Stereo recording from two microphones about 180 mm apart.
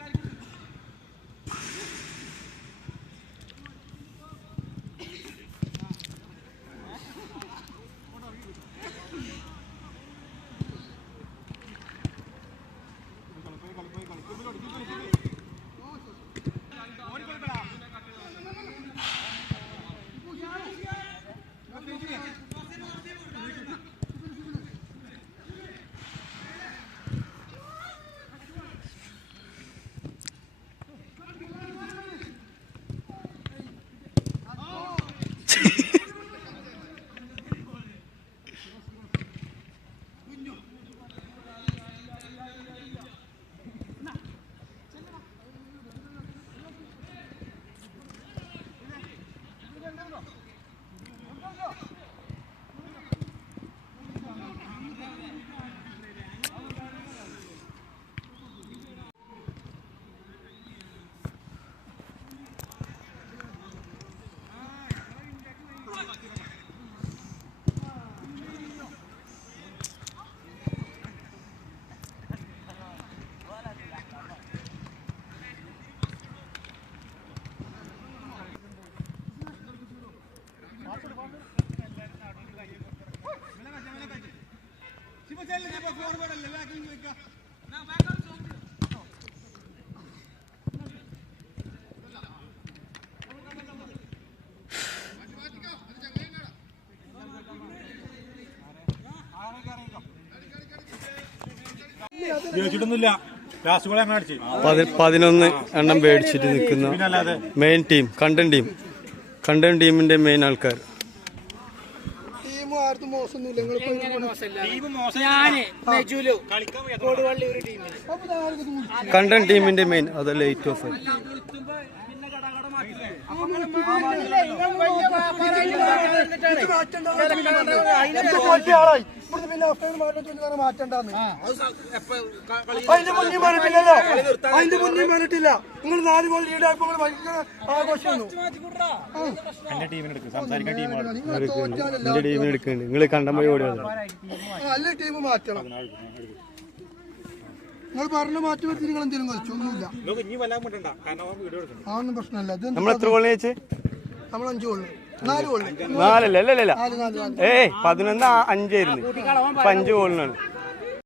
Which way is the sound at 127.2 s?
55° right (ahead or behind).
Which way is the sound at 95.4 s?
50° right (ahead or behind).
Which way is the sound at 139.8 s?
55° left (ahead or behind).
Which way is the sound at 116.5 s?
50° right (ahead or behind).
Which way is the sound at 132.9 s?
Centre (ahead or behind).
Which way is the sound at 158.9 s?
50° left (ahead or behind).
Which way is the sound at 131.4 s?
65° left (ahead or behind).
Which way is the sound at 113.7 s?
40° right (ahead or behind).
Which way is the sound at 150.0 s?
70° left (ahead or behind).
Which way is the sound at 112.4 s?
45° right (ahead or behind).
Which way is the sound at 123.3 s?
85° right.